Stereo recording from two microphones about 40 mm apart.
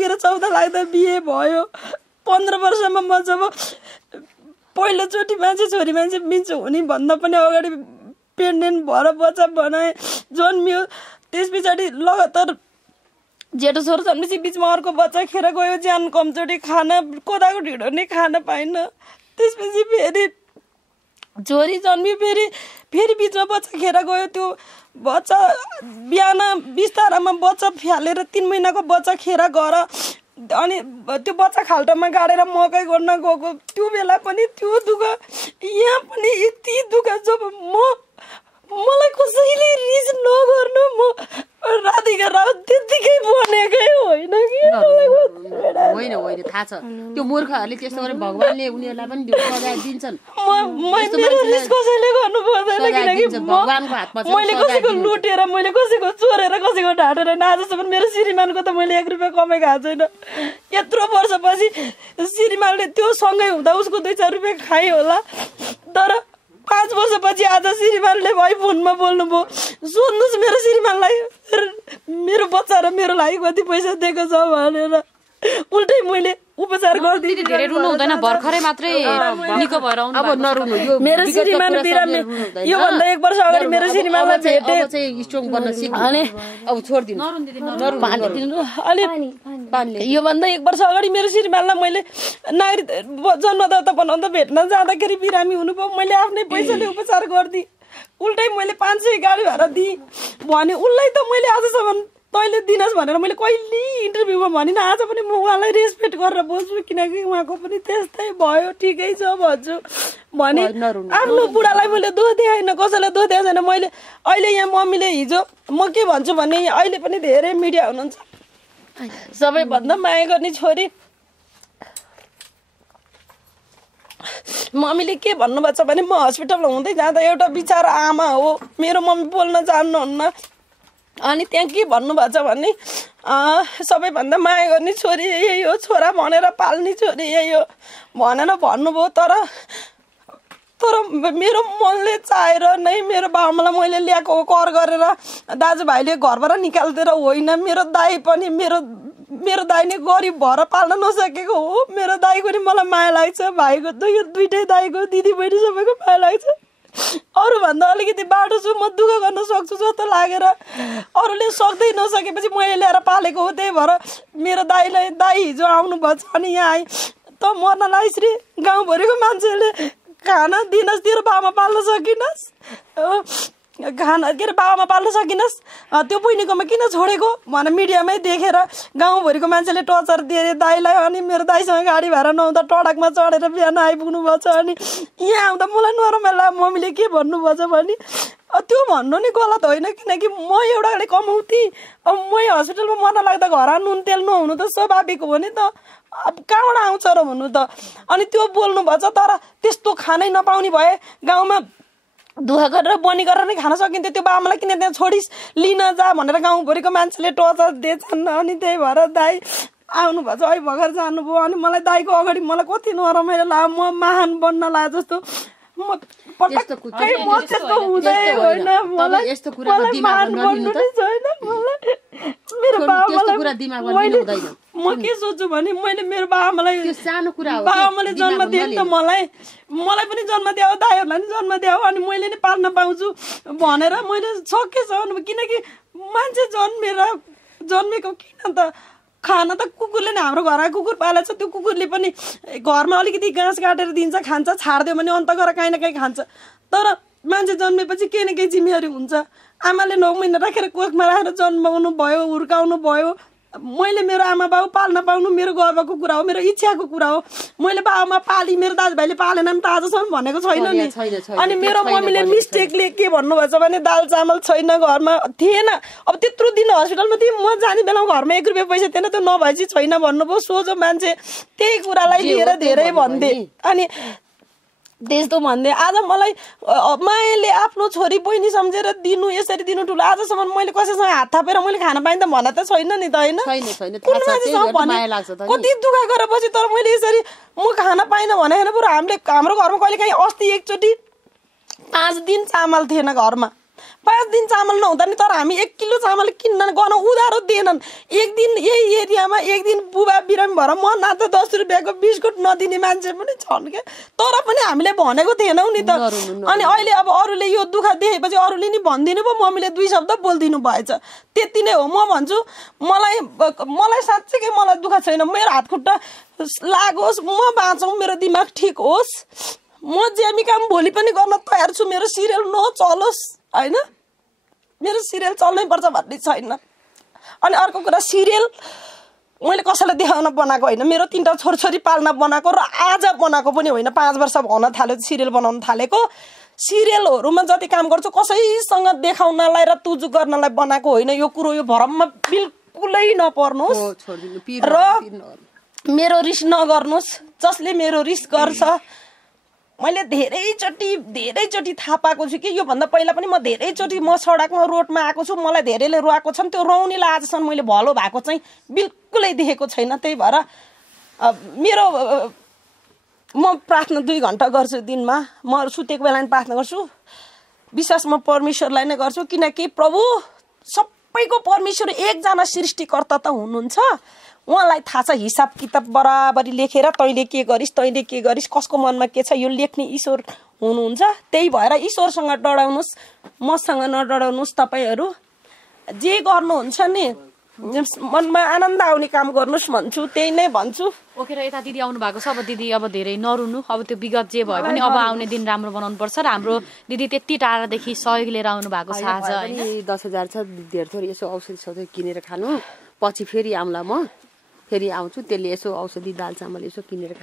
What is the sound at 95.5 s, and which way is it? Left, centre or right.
A woman's voice, left.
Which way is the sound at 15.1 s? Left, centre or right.
Left.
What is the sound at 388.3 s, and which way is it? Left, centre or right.
A man's voice, left.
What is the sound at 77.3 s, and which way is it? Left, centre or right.
A woman's voice, centre.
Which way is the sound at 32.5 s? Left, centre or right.
Left.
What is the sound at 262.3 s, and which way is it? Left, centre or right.
A woman's voice, left.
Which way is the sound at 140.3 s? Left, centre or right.
Left.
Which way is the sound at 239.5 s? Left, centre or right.
Left.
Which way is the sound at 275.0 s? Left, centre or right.
Left.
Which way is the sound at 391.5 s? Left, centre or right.
Right.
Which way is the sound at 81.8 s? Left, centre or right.
Left.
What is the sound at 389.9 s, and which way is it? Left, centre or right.
Speech, left.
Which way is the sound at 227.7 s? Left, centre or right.
Left.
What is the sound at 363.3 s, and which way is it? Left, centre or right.
A woman's voice, centre.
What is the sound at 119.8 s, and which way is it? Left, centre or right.
A woman's voice, left.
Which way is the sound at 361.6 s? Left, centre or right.
Centre.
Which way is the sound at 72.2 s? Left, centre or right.
Left.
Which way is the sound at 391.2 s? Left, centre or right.
Right.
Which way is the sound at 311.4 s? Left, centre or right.
Centre.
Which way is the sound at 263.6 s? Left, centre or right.
Left.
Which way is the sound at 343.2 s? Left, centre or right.
Left.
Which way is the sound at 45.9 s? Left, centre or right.
Centre.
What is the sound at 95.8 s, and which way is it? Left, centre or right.
A woman's voice, left.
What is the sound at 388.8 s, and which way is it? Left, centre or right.
A woman's voice, left.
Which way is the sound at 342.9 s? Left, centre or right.
Left.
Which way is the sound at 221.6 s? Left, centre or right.
Left.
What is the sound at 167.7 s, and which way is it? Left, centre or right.
Speech, left.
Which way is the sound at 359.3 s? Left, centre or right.
Left.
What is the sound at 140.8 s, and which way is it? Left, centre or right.
A woman's voice, centre.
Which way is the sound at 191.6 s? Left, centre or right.
Left.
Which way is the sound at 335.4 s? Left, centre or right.
Centre.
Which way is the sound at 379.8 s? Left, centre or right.
Left.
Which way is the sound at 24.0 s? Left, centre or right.
Centre.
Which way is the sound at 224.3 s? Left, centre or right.
Left.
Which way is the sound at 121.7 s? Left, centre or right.
Left.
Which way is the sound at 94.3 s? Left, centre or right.
Left.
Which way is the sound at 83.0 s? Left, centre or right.
Left.